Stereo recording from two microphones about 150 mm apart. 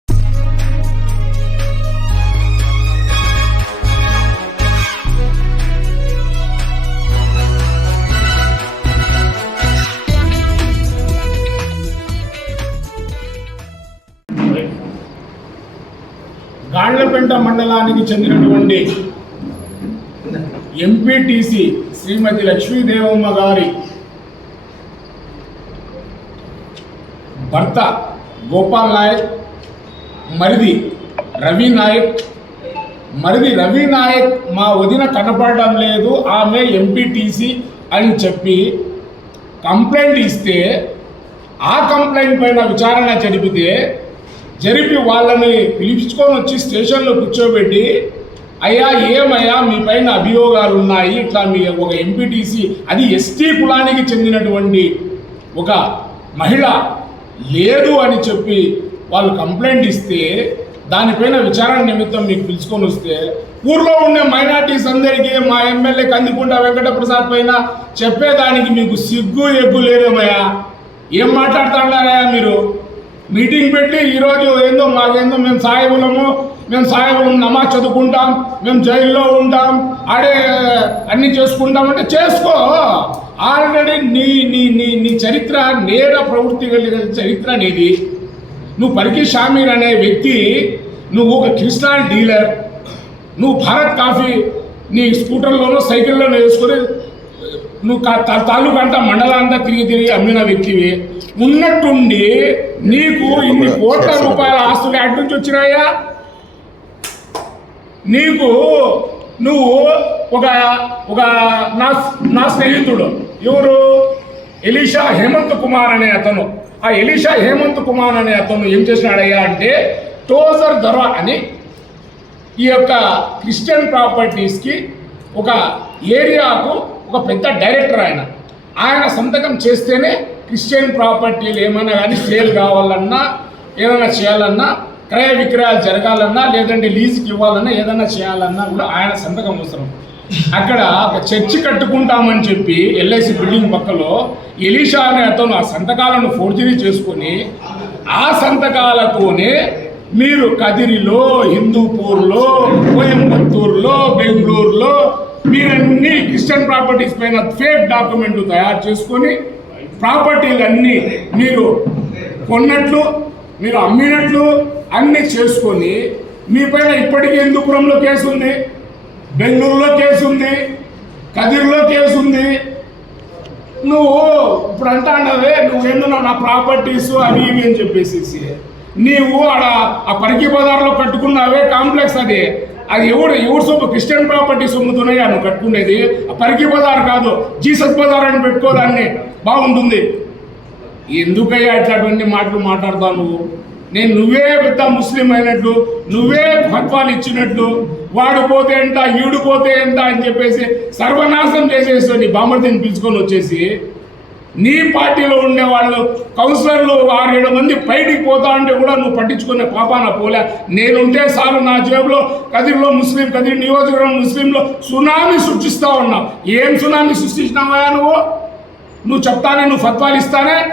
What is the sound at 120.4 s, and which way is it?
A man's voice, 5° right (ahead or behind).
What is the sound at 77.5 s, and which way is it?
A man's voice, 5° right (ahead or behind).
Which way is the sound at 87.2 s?
Centre (ahead or behind).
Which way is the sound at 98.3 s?
Centre (ahead or behind).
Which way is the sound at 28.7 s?
5° right (ahead or behind).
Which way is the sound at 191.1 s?
Centre (ahead or behind).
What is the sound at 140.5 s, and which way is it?
A man's voice, centre (ahead or behind).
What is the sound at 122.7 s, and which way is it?
A man's voice, 5° right (ahead or behind).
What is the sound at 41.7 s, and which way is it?
A man's voice, 5° right (ahead or behind).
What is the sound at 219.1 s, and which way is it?
A man's voice, 5° left (ahead or behind).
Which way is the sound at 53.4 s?
5° right (ahead or behind).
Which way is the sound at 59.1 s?
5° right (ahead or behind).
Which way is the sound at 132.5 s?
Centre (ahead or behind).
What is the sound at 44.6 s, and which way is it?
A man's voice, 5° right (ahead or behind).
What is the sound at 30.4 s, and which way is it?
A man's voice, 5° right (ahead or behind).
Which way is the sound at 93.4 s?
Centre (ahead or behind).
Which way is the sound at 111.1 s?
15° right (ahead or behind).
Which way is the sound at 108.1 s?
10° right (ahead or behind).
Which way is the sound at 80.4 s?
40° right (ahead or behind).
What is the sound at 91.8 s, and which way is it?
A man's voice, centre (ahead or behind).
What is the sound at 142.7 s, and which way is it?
A man's voice, centre (ahead or behind).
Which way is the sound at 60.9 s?
5° right (ahead or behind).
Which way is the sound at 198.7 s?
5° left (ahead or behind).